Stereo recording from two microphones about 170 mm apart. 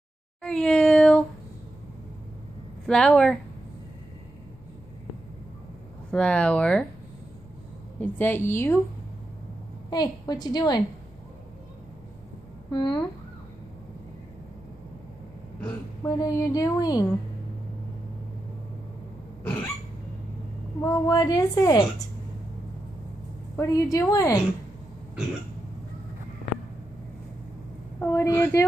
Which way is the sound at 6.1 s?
5° left (ahead or behind).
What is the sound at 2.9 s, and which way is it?
Speech, 5° left (ahead or behind).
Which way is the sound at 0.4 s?
5° left (ahead or behind).